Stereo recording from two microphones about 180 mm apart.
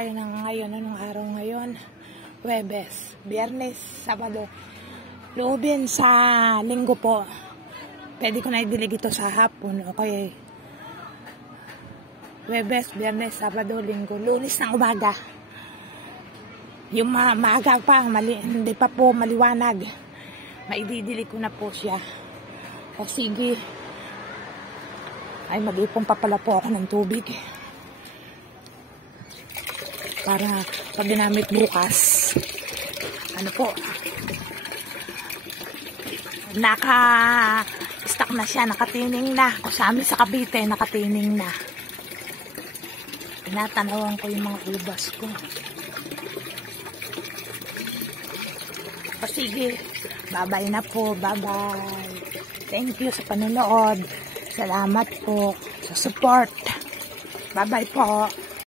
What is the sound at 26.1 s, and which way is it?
Speech, 30° right (ahead or behind).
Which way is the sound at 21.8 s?
30° right (ahead or behind).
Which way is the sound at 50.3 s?
15° right (ahead or behind).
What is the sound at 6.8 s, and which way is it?
Speech, 50° right (ahead or behind).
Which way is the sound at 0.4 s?
35° right (ahead or behind).